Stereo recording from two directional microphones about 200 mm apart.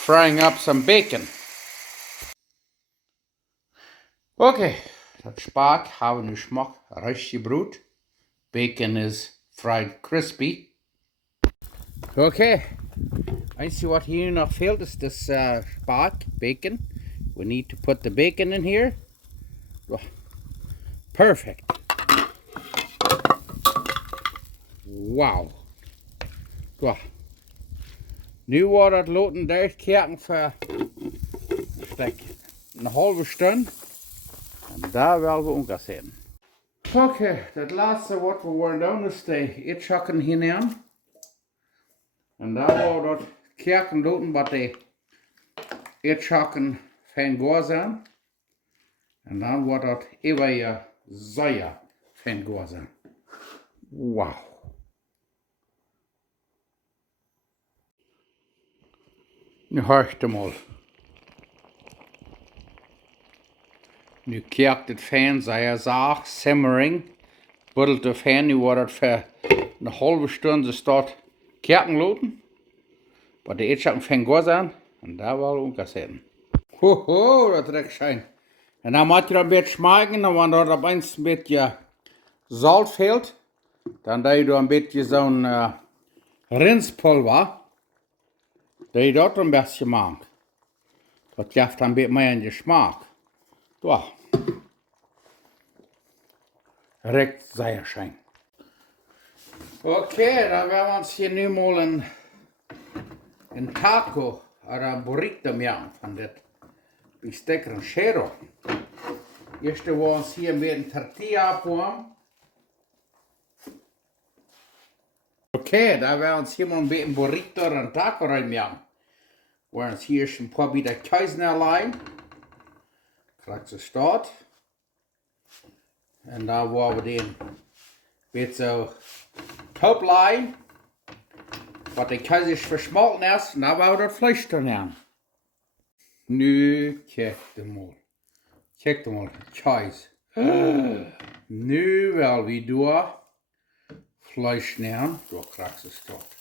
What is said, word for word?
frying up some bacon. Okay, dat spaak hebben nu smak restjebrood. Bacon is fried crispy. Okay, I see what here nog fehlt is this uh, spaak, bacon. We need to put the bacon in here. Oh, perfect. Wow. Oh. Nu var dat låten der kærken for like en halve stund. Og der vil vi ungefær. Okay, dat laatste wat we waren doen is de etchakken hierheen. En daar var dat kærken låten wat de etchakken van går zijn. En dan wordt dat eeuwige zoja van går zijn. Wow. Nu hørte det mal. Nu kjærkt det fan, så jeg sagt, simmering. Buddelt det fan, nu var det for en halve stund, så stod kjærken låten. Og det er ikke en fan går sådan, og der var det ungefær. Hoho, det er schön. En dan moet je dat een beetje smaken, en wanneer er opeens een beetje zout fehlt, dan doe je een beetje zo'n uh, rinspulver. Dat je dat een beetje maakt. Dat geeft een beetje meer in je smaak. Ja. Recht zeer schön. Oké, okay, dan gaan we ons hier nu mal een, een taco of een burrito maken van dit bestek ranchero. Eerst gaan we ons hier met een tortilla opwarmen. Okay, da werden wir uns hier mal ein bisschen Burrito oder ein Taco reinmachen. Wir werden uns hier schon ein paar wieder Käse allein. Kriegt so Start. Und da wollen wir den mit so Taublein, was der Käse ist verschmolzen ist, und da wollen wir das Fleisch drin haben. Nu, kijk de mal. Kijk de mal, Käse. Nu will wir durch Fleisch nehmen, du kriegst es dort.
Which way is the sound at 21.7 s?
30° left (ahead or behind).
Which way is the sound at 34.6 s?
15° left (ahead or behind).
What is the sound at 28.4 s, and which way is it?
Speech, 50° left (ahead or behind).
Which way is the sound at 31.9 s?
40° left (ahead or behind).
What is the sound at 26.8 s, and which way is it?
Speech, 50° left (ahead or behind).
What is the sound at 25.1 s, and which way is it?
Speech, 50° left (ahead or behind).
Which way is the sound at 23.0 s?
15° left (ahead or behind).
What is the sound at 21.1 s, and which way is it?
Speech, 50° left (ahead or behind).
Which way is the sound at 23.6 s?
5° left (ahead or behind).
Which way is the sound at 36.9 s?
55° left (ahead or behind).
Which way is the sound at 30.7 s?
5° left (ahead or behind).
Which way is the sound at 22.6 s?
30° left (ahead or behind).